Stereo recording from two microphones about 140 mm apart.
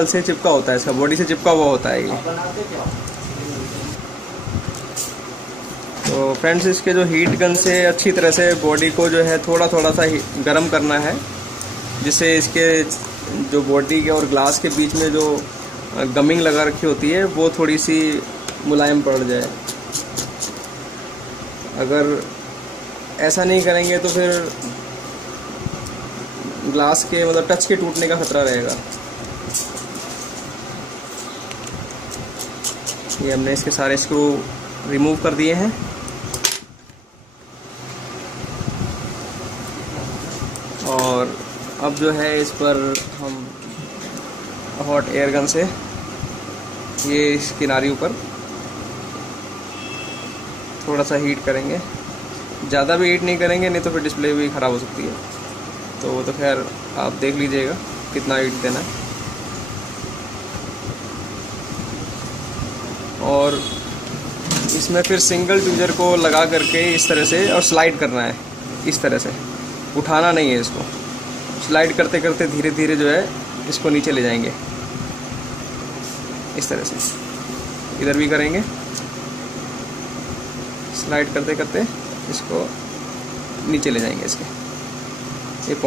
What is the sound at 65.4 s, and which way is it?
Speech, 10° left (ahead or behind).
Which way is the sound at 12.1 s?
10° right (ahead or behind).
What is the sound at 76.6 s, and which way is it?
Speech, centre (ahead or behind).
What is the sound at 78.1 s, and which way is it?
Speech, 5° right (ahead or behind).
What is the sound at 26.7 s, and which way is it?
Speech, 30° right (ahead or behind).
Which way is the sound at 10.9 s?
10° left (ahead or behind).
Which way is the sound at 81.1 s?
Centre (ahead or behind).